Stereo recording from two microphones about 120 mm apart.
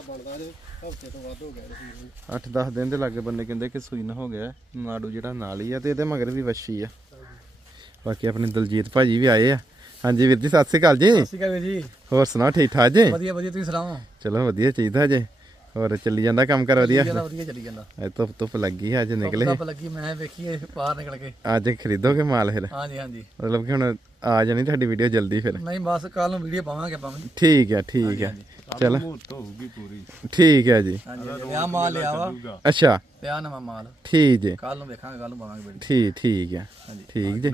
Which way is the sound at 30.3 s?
40° right (ahead or behind).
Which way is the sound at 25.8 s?
Centre (ahead or behind).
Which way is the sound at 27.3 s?
35° right (ahead or behind).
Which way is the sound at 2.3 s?
15° right (ahead or behind).